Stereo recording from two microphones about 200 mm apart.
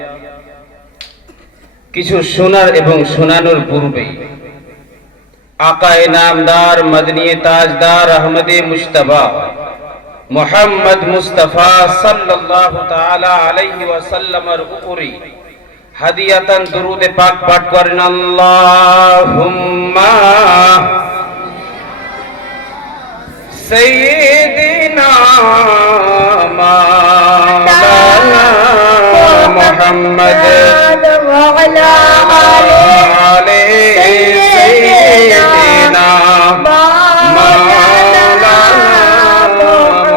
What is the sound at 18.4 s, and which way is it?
A man's voice, 25° left (ahead or behind).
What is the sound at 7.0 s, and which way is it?
A man's voice, 45° left (ahead or behind).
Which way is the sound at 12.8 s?
40° left (ahead or behind).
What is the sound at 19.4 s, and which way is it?
A man's voice, 40° left (ahead or behind).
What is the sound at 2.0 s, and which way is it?
A man's voice, 45° left (ahead or behind).